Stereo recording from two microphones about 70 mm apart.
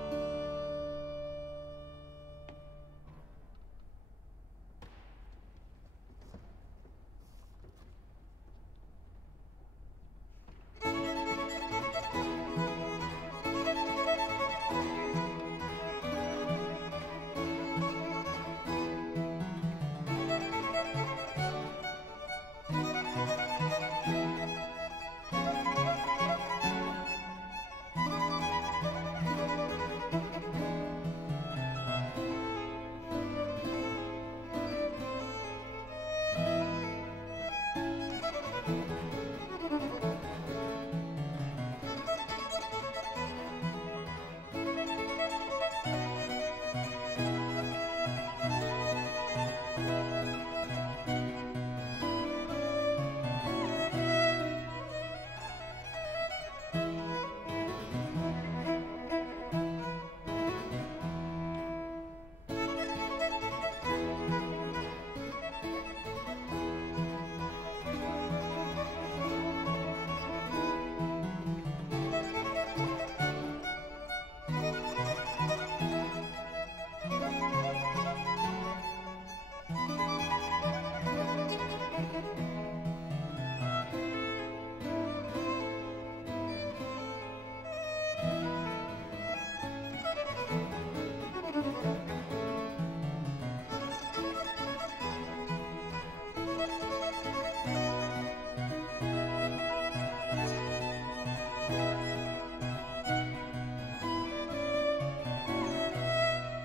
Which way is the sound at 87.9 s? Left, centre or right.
Left.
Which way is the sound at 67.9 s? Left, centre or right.
Left.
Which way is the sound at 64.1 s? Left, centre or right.
Left.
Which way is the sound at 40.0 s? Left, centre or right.
Right.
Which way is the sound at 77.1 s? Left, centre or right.
Left.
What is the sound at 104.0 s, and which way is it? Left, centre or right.
Music, left.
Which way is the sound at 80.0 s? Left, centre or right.
Left.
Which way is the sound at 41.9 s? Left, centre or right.
Left.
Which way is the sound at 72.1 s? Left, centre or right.
Left.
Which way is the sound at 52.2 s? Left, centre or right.
Left.